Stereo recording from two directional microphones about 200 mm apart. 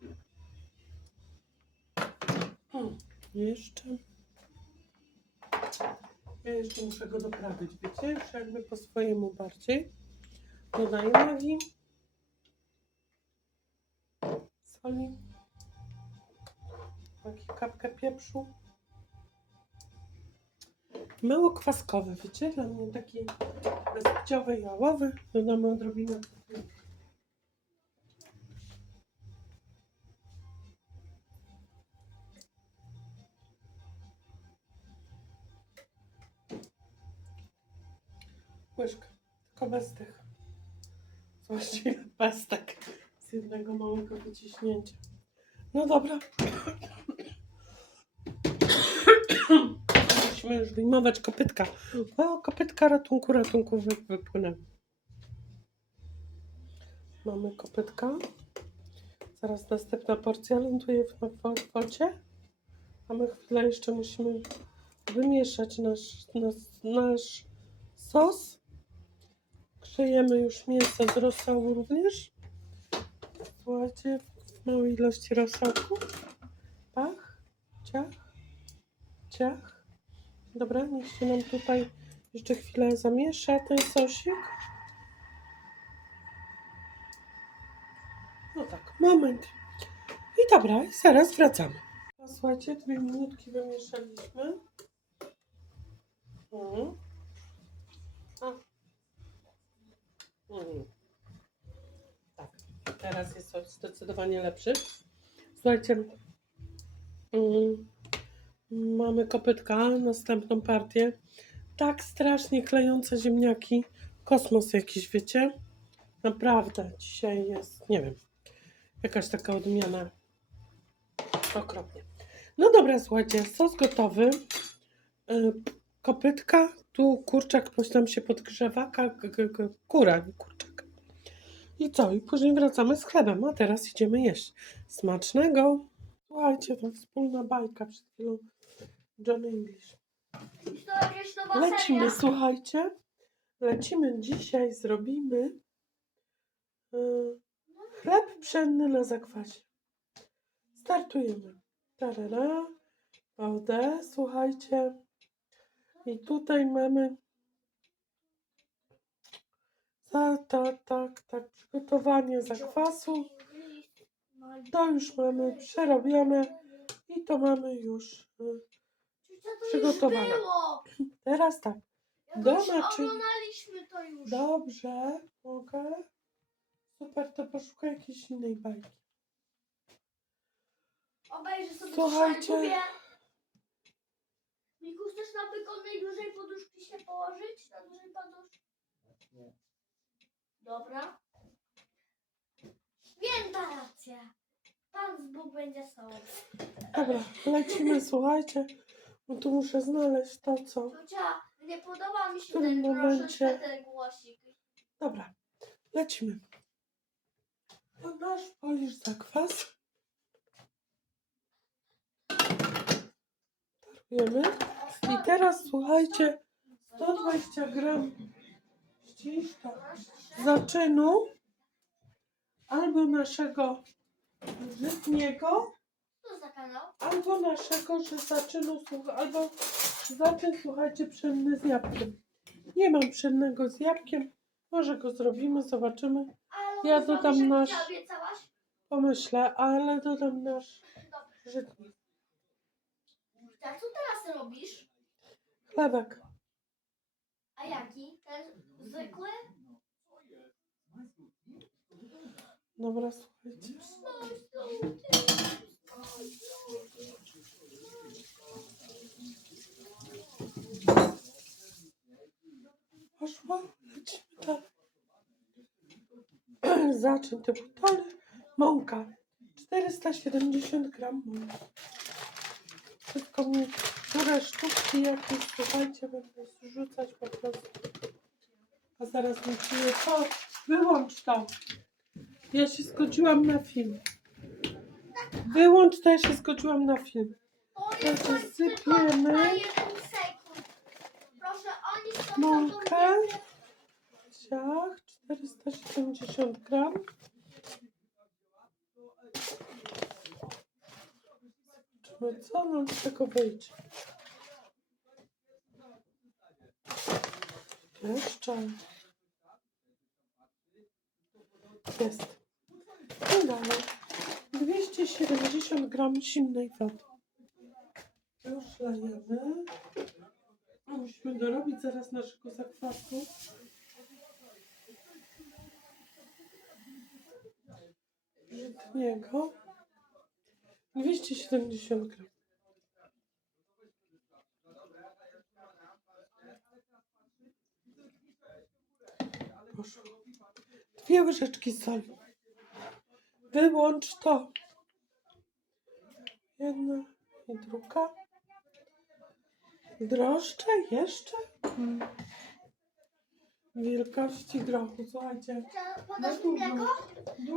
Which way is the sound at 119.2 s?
35° right (ahead or behind).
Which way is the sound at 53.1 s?
40° right (ahead or behind).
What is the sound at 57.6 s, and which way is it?
Speech, 25° right (ahead or behind).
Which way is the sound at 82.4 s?
35° right (ahead or behind).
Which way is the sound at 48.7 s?
5° left (ahead or behind).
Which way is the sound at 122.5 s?
40° right (ahead or behind).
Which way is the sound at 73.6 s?
15° right (ahead or behind).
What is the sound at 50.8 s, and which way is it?
Speech, 25° right (ahead or behind).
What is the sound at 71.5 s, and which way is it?
Speech, 35° right (ahead or behind).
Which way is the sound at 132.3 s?
Centre (ahead or behind).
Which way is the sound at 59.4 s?
25° right (ahead or behind).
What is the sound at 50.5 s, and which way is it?
Speech, 10° right (ahead or behind).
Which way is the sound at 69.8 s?
30° right (ahead or behind).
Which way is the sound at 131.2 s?
35° right (ahead or behind).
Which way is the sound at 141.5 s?
25° right (ahead or behind).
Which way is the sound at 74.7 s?
40° right (ahead or behind).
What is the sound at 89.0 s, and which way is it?
Speech, 35° right (ahead or behind).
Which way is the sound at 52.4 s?
Centre (ahead or behind).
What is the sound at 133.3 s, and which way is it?
Speech, 30° right (ahead or behind).